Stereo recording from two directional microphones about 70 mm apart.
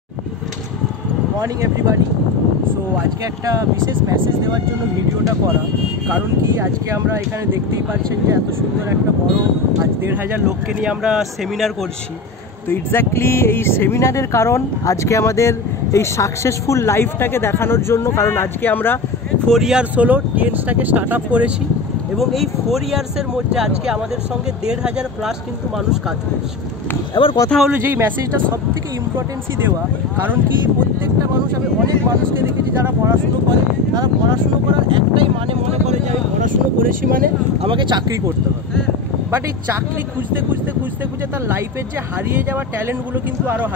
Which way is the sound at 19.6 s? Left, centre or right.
Centre.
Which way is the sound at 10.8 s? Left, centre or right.
Centre.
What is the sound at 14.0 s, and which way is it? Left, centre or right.
Speech, left.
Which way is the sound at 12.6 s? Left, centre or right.
Left.